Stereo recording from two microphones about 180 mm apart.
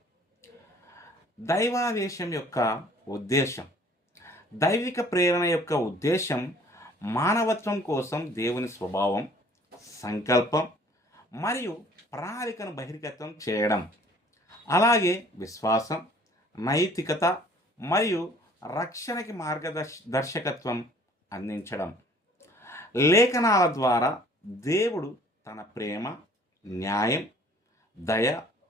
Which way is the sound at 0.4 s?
15° left (ahead or behind).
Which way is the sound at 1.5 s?
15° left (ahead or behind).